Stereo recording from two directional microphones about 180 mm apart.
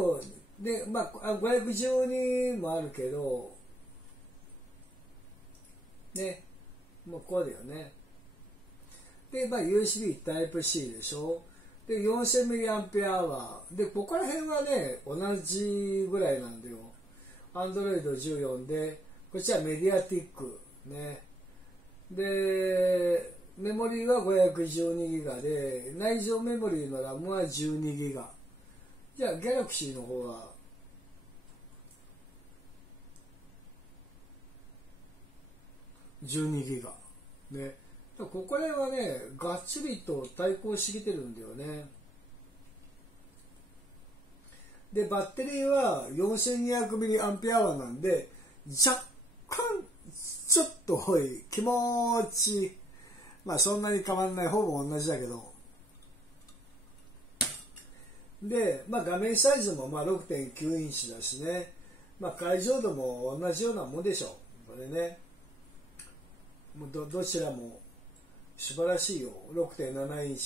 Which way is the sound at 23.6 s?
10° left (ahead or behind).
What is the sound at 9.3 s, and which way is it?
Speech, 15° left (ahead or behind).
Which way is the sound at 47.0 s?
20° left (ahead or behind).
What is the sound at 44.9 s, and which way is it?
A man's voice, 10° left (ahead or behind).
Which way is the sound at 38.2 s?
10° left (ahead or behind).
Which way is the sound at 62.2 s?
10° left (ahead or behind).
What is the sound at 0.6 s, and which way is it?
Speech, 10° left (ahead or behind).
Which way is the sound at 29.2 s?
10° left (ahead or behind).